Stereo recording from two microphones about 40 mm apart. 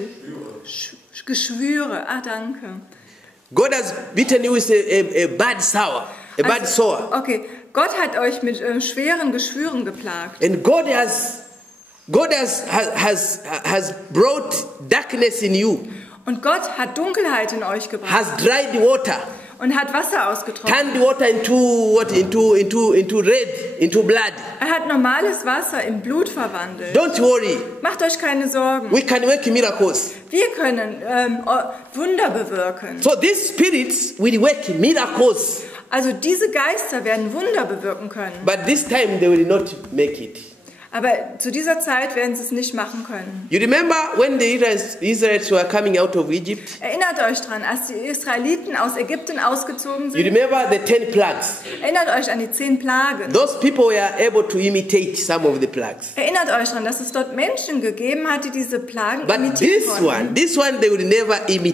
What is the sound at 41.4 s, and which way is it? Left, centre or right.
A woman's voice, left.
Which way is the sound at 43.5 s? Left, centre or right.
Centre.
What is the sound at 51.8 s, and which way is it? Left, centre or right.
A woman's voice, left.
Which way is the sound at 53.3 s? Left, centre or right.
Centre.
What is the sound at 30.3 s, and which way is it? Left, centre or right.
A woman's voice, left.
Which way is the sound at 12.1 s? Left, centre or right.
Centre.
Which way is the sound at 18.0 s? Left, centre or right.
Right.